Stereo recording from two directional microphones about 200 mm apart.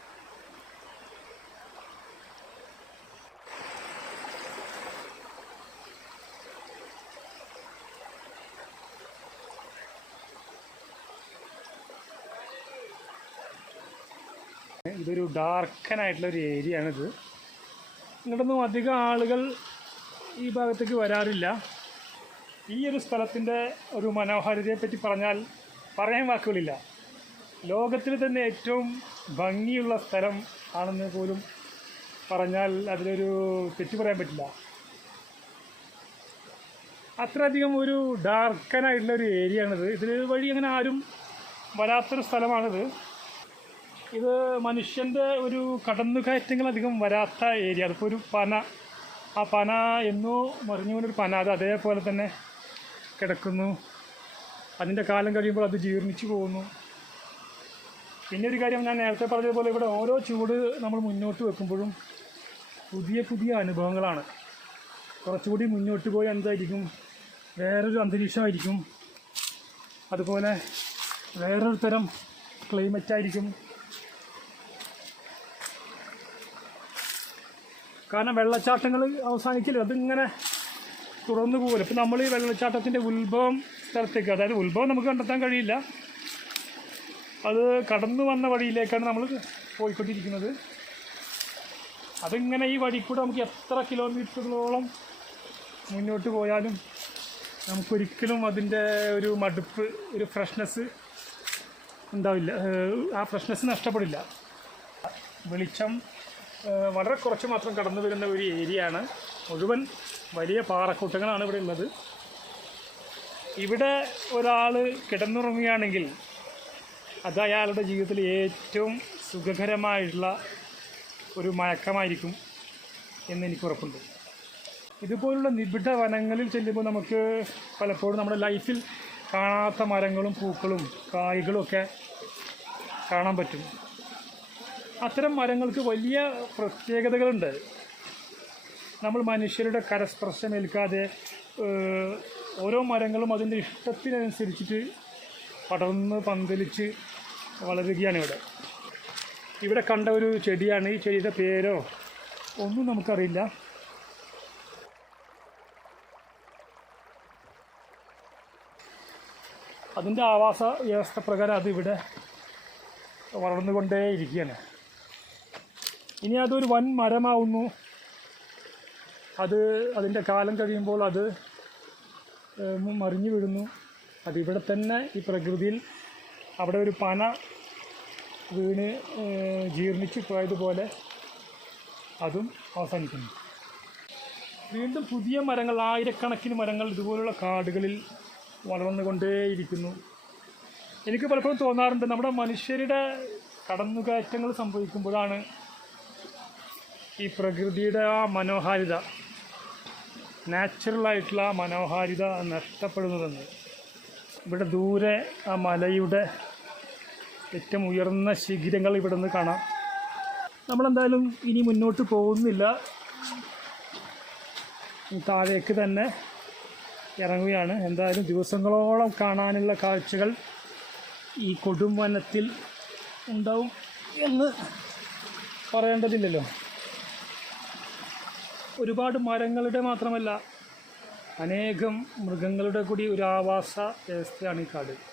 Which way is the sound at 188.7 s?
5° left (ahead or behind).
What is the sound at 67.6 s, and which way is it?
Speech, 15° right (ahead or behind).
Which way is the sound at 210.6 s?
15° right (ahead or behind).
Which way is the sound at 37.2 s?
10° right (ahead or behind).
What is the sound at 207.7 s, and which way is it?
Speech, 5° right (ahead or behind).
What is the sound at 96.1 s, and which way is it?
Speech, 5° right (ahead or behind).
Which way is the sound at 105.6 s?
5° right (ahead or behind).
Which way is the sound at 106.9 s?
5° right (ahead or behind).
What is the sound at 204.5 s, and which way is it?
Speech, 10° right (ahead or behind).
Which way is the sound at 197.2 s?
5° left (ahead or behind).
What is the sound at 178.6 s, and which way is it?
Speech, 15° right (ahead or behind).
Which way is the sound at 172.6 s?
20° right (ahead or behind).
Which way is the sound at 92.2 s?
Centre (ahead or behind).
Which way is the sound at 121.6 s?
Centre (ahead or behind).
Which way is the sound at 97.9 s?
5° right (ahead or behind).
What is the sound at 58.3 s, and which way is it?
Speech, 5° right (ahead or behind).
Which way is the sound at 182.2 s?
15° right (ahead or behind).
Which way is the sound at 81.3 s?
10° left (ahead or behind).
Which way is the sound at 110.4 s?
5° right (ahead or behind).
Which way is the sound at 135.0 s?
5° right (ahead or behind).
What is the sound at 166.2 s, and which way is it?
Speech, 15° right (ahead or behind).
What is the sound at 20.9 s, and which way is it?
Speech, centre (ahead or behind).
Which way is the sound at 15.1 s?
Centre (ahead or behind).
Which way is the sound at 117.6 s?
Centre (ahead or behind).